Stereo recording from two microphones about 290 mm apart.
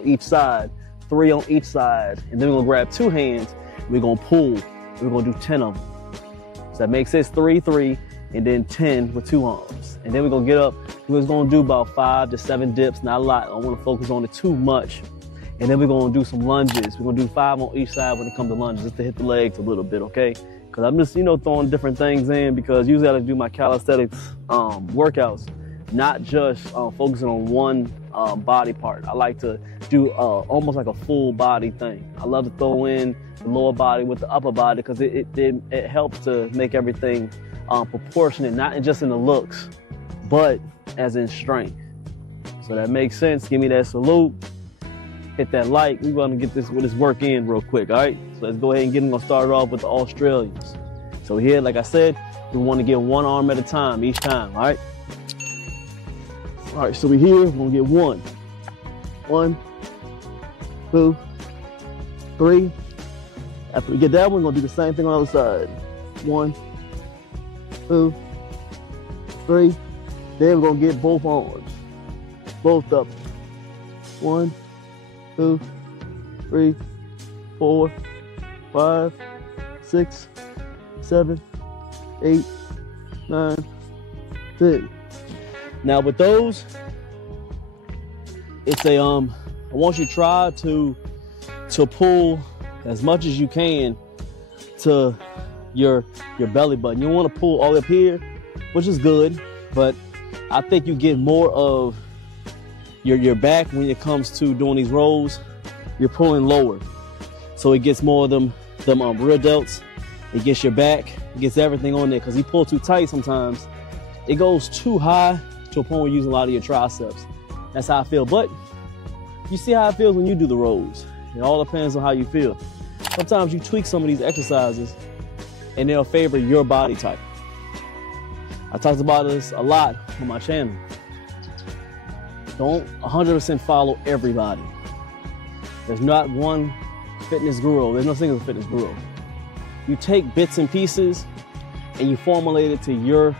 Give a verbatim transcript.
each side, three on each side, and then we're gonna grab two hands, we're gonna pull, we're gonna do ten of them. So that makes this three, three, and then ten with two arms. And then we're gonna get up, we're gonna do about five to seven dips, not a lot, I don't wanna focus on it too much. And then we're gonna do some lunges. We're gonna do five on each side when it comes to lunges, just to hit the legs a little bit, okay? Because I'm just, you know, throwing different things in, because usually I do my calisthenics um, workouts, not just uh, focusing on one uh, body part. I like to do uh, almost like a full body thing. I love to throw in the lower body with the upper body, because it, it, it, it helps to make everything um, proportionate, not just in the looks, but as in strength. So that makes sense. Give me that salute. Hit that like. We're gonna get this with this work in real quick, all right? So let's go ahead and get them. Gonna start it off with the Australians. So here, like I said, we want to get one arm at a time each time, all right? All right, so we're here, we're gonna get one. One, two, three. After we get that one, we're gonna do the same thing on the other side. One, two, three. Then we're gonna get both arms, both up. One, two, three, four, five, six, seven, eight, nine, ten. Now with those, it's a um. I want you to try to to pull as much as you can to your your belly button. You don't want to pull all up here, which is good, but I think you get more of your your back when it comes to doing these rolls. You're pulling lower, so it gets more of them them um, rear delts. It gets your back, it gets everything on there, because you pull too tight sometimes. It goes too high to a point where you're using a lot of your triceps. That's how I feel, but you see how it feels when you do the rolls. It all depends on how you feel. Sometimes you tweak some of these exercises and they'll favor your body type. I talked about this a lot on my channel. Don't one hundred percent follow everybody. There's not one fitness guru. There's no single fitness guru. You take bits and pieces and you formulate it to your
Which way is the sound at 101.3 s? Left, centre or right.
Left.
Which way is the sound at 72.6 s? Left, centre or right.
Centre.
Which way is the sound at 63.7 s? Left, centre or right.
Centre.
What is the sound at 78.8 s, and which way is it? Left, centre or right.
Speech, centre.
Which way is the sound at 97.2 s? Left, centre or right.
Left.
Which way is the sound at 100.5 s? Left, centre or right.
Centre.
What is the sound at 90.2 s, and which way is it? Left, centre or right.
Speech, centre.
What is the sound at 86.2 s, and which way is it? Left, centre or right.
Speech, centre.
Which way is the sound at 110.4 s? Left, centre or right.
Centre.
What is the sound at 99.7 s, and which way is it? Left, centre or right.
Speech, centre.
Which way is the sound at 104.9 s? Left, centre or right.
Left.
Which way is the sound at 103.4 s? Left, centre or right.
Centre.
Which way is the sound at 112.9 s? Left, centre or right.
Left.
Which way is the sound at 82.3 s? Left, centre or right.
Centre.